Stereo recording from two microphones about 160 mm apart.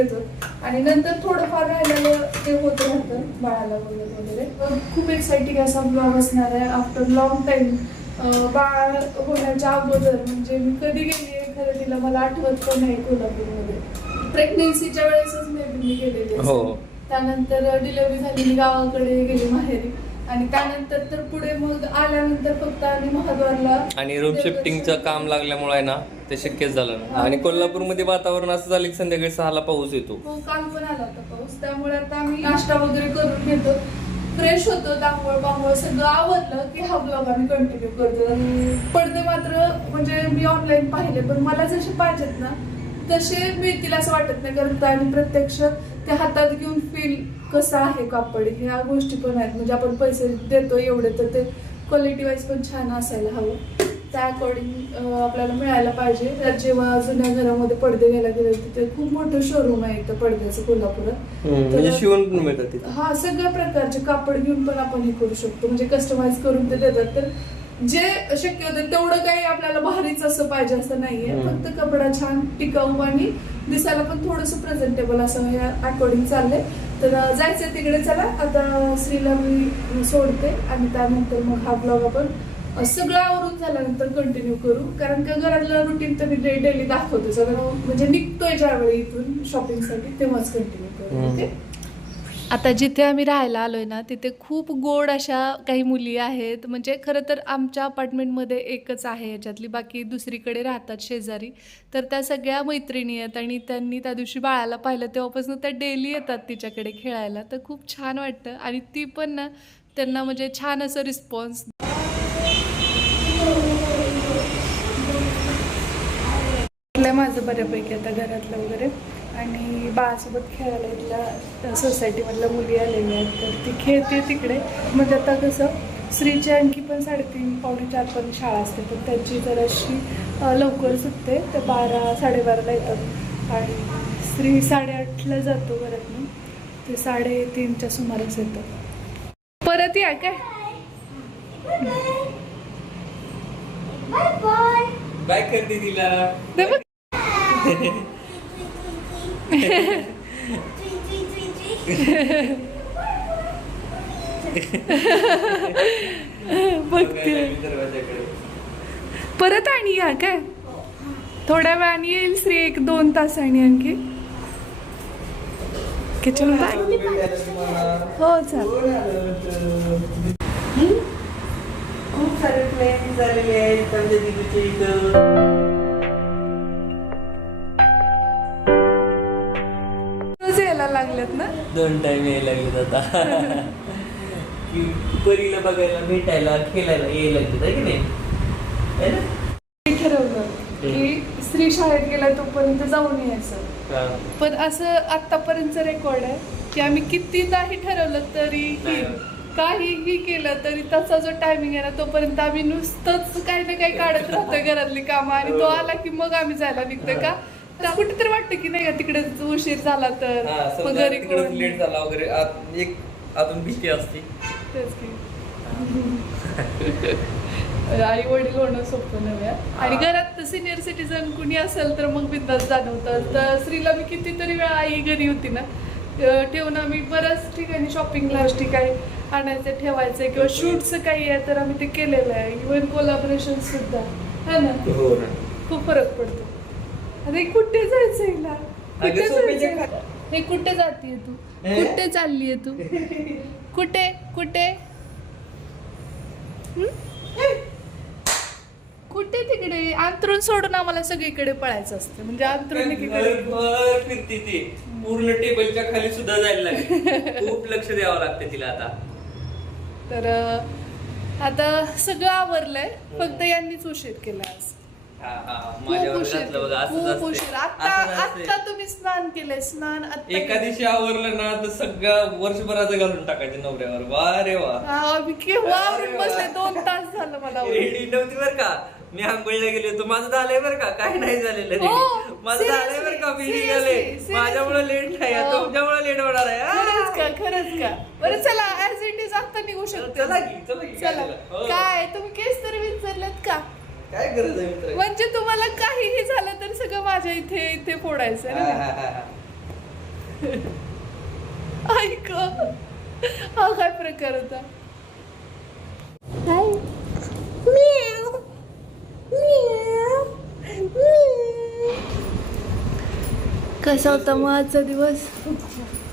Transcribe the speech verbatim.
आणि नंतर थोडंफार राहिलेलं ते होत राहतं बाळाला वगैरे वगैरे. खूप एक्साइटिंग असा ब्लॉग असणार आहे आफ्टर लॉंग टाईम. बाळ होण्याच्या अगोदर म्हणजे मी कधी गेली आहे खरेदीला मला आठवत पण नाही कोल्हापूरमध्ये. प्रेग्नेन्सीच्या वेळेसच मे बी मी गेलेली. हो. त्यानंतर डिलिव्हरी झाली मी गावाकडे गेली माहेरी आणि त्यानंतर तर पुढे मग आल्यानंतर फक्त आम्ही महाद्वारला. आणि रूम शिफ्टिंगचं काम लागल्यामुळे आहे ना ते शक्यच झालं ना. आणि कोल्हापूरमध्ये वातावरण असं झालं की संध्याकाळी सहाला पाऊस येतो. हो काल पण आला होता पाऊस. त्यामुळे आता आम्ही नाश्ता वगैरे करून घेतो फ्रेश होतो दांगोळ पांगोळ सगळं आवडलं की हा ब्लॉग आम्ही कंटिन्यू करतो. पडदे मात्र म्हणजे मी ऑनलाईन पाहिले पण मला जसे पाहिजेत ना तसे मिळतील असं वाटत नाही कारण आणि प्रत्यक्ष ते हातात घेऊन फील कसं आहे कापड ह्या गोष्टी पण आहेत. म्हणजे आपण पैसे देतो एवढे तर ते क्वालिटी वाईज पण छान असायला हवं. त्या अकॉर्डिंग आपल्याला मिळायला पाहिजे. तर जेव्हा जुन्या घरामध्ये पडदे घ्यायला गेले तिथे खूप मोठं शोरूम आहे इथं पडद्याचं कोल्हापुरात. शिवून पण मिळतात. हा सगळ्या प्रकारचे कापड घेऊन पण आपण हे करू शकतो म्हणजे कस्टमाइज करून ते देतात. तर जे शक्य होतं तेवढं काही आपल्याला भारीच असं पाहिजे असं नाहीये. फक्त कपडा छान टिकाऊ आणि दिसायला पण थोडंसं प्रेझेंटेबल असं हे अकॉर्डिंग चाललंय. तर जायचं तिकडे. चला आता श्रीला मी सोडते आणि त्यानंतर मग हा ब्लॉग आपण सगळं आवरून झाल्यानंतर कंटिन्यू करू कारण का घरातलं रुटीन तर मी डेली दाखवते सगळं म्हणजे निघतोय ज्यावेळी इथून शॉपिंगसाठी तेव्हाच कंटिन्यू करू. ओके. आता जिथे आम्ही राहायला आलोय ना तिथे खूप गोड अशा काही मुली आहेत. म्हणजे खरं तर आमच्या अपार्टमेंटमध्ये एकच आहे याच्यातली बाकी दुसरीकडे राहतात शेजारी. तर त्या सगळ्या मैत्रिणी आहेत आणि त्यांनी त्या दिवशी बाळाला पाहिलं तेव्हापासून त्या डेली येतात तिच्याकडे खेळायला. तर खूप छान वाटतं आणि ती पण ना त्यांना म्हणजे छान असं रिस्पॉन्स. माझं बऱ्यापैकी आता घरातलं वगैरे आणि बाळासोबत खेळायला इथल्या सोसायटीमधल्या मुली आलेल्या आहेत तर ती खेळते तिकडे. म्हणजे आता कसं श्रीची आणखी पण साडेतीन पावणे चार पण शाळा असते पण त्यांची जराशी लवकर सुटते तर बारा साडेबाराला येतात आणि श्री साडेआठला जातो घरातून ते साडेतीनच्या सुमारास येतं. परत या काय बाय करते तिला. बघते परत आणि या काय थोड्या वेळाने येईल श्री, एक दोन तासांनी आणखी. Kitchen bye. हो चाल. खूप सारे प्लॅन झालेले आहेत त्यांच्या दिदीच्या इथं. लागलेत ना, दोन टाइम यायला लागलेत आता. परीला बघायला, भेटायला, खेळायला यायला लागलेत की नाही. ठरवलं की श्री शाळेत गेला तोपर्यंत जाऊन यायचं, पण असं आतापर्यंत रेकॉर्ड आहे की आम्ही कितीदाही ठरवलं तरी काहीही केलं तरी त्याचा जो टायमिंग आहे ना तोपर्यंत आम्ही नुसतंच काही ना काही काढत राहतो घरातली कामं, आणि तो आला की मग आम्ही जायला निघतो. का कुठे तर वाटतं की नाही तिकडे उशीर झाला तर मग घरी लेट झाला वगैरे एक अजून भीती असते. तेच की आई वडील होणं सोपं नव्हे, आणि घरात सिनियर सिटीजन कुणी असेल तर मग बिंदास जाणवतं. तर श्रीला मी कितीतरी वेळा आई घरी होती ना ठेवून आम्ही बऱ्याच ठिकाणी शॉपिंगला काही आणायचं ठेवायचं किंवा शूटचं काही आहे तर आम्ही ते केलेलं आहे. इव्हन कोलॅबोरेशन सुद्धा है ना, खूप फरक पडतो. अरे कुठे जायचंय ना, कुठे जायचंय, हे कुठे जातीये तू, कुठे चाललीये तू, कुठे कुठे कुठे तिकडे. अंतरून सोडून आम्हाला सगळीकडे पळायचं असतं, म्हणजे अंतरून फिरते ती पूर्ण टेबलच्या खाली सुद्धा जायला लागेल. खूप लक्ष द्यावं लागतं तिला आता. तर आता सगळं आवरलंय, फक्त यांनीच उशीर केला आज. आता तुम्ही स्नान केलंय, स्नान एका दिवशी आवरलं ना तर सगळं वर्षभराचं घालून टाकायचं नवऱ्यावर. वा रे वा, केव्हा आवरून बसले, दोन तास झालं मला. रेडी नव्हती बरं का, मी आंघोळीला गेले होतो. माझं झालंय बरं का, काही नाही झालेलं. माझं झालंय बरं का, मी निघाले. माझ्यामुळे लेट नाही, तुमच्यामुळे लेट होणार आहे. खरंच का? बरं चला, ऍज इट इज आता निघू शकतो. चला काय तुम्ही केस तरी विचारलेत का? काय गरज आहे मित्र, म्हणजे तुम्हाला काहीही झालं तर सगळं माझ्या इथे इथे फोडायचं ना. ऐक हा काय प्रकार होता. कसा होता मग आजचा दिवस?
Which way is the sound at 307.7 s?
5° left (ahead or behind).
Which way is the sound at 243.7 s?
40° right (ahead or behind).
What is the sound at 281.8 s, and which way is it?
A woman's voice, 10° left (ahead or behind).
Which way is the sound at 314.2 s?
10° right (ahead or behind).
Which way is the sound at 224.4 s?
5° right (ahead or behind).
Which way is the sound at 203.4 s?
5° left (ahead or behind).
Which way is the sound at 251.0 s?
25° left (ahead or behind).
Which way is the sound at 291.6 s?
15° left (ahead or behind).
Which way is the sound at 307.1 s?
20° left (ahead or behind).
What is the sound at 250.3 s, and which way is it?
A woman's voice, centre (ahead or behind).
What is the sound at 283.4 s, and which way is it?
A woman's voice, 10° left (ahead or behind).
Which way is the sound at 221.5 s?
5° right (ahead or behind).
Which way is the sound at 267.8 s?
10° left (ahead or behind).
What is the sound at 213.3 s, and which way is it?
A woman's voice, 15° left (ahead or behind).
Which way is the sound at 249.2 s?
20° right (ahead or behind).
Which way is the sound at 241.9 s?
30° right (ahead or behind).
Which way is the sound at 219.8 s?
Centre (ahead or behind).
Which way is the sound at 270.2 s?
5° left (ahead or behind).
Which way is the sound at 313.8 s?
Centre (ahead or behind).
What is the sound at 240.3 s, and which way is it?
A woman's voice, 40° right (ahead or behind).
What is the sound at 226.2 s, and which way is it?
A woman's voice, 5° right (ahead or behind).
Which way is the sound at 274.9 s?
20° left (ahead or behind).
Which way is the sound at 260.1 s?
20° left (ahead or behind).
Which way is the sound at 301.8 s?
5° left (ahead or behind).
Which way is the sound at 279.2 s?
Centre (ahead or behind).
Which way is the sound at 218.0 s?
Centre (ahead or behind).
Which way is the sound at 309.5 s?
20° right (ahead or behind).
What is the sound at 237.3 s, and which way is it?
Speech, 5° right (ahead or behind).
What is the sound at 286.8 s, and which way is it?
A woman's voice, 15° left (ahead or behind).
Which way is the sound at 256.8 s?
15° left (ahead or behind).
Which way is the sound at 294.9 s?
20° left (ahead or behind).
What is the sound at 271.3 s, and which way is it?
A man's voice, 5° left (ahead or behind).